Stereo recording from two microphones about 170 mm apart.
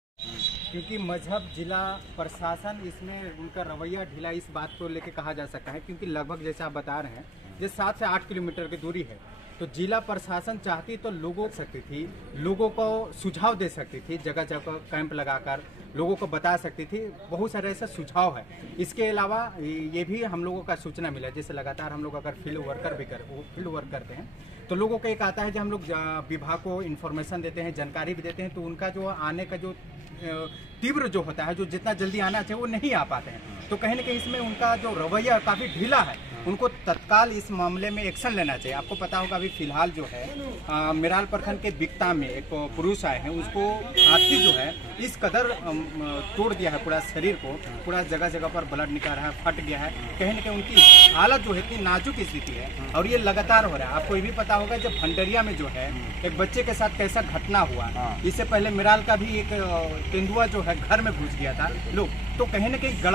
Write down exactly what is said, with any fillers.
क्योंकि मजहब जिला प्रशासन इसमें उनका रवैया ढीला इस बात को लेके कहा जा सकता है, क्योंकि लगभग जैसे आप बता रहे हैं ये सात से आठ किलोमीटर की दूरी है, तो जिला प्रशासन चाहती तो लोगों सकती थी, लोगों को सुझाव दे सकती थी, जगह जगह कैंप लगाकर लोगों को बता सकती थी। बहुत सारे ऐसे सुझाव है। इसके अलावा ये भी हम लोगों का सूचना मिला, जैसे लगातार हम लोग अगर फील्ड वर्कर भी कर वो फील्ड वर्क करते हैं तो लोगों को एक आता है जब हम लोग विभाग को इन्फॉर्मेशन देते हैं, जानकारी भी देते हैं, तो उनका जो आने का जो तीव्र जो होता है, जो जितना जल्दी आना चाहिए वो नहीं आ पाते हैं। तो कहीं ना कहीं इसमें उनका जो रवैया काफ़ी ढीला है, उनको तत्काल इस मामले में एक्शन लेना चाहिए। आपको पता होगा अभी फिलहाल जो है आ, मेराल प्रखंड के बिकता में एक पुरुष आए हैं, उसको हाथी जो है इस कदर तोड़ दिया है पूरा शरीर को, पूरा जगह जगह पर ब्लड निकल रहा है, फट गया है। कहीं ना कहीं उनकी हालत जो है इतनी नाजुक स्थिति है और ये लगातार हो रहा है। आपको ये भी पता होगा जब भंडरिया में जो है एक बच्चे के साथ कैसा घटना हुआ, इससे पहले मेराल का भी एक तेंदुआ जो है घर में घुस गया था लोग, तो कहीं ना कहीं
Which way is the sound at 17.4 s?
30° left (ahead or behind).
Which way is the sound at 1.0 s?
25° left (ahead or behind).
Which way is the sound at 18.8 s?
35° left (ahead or behind).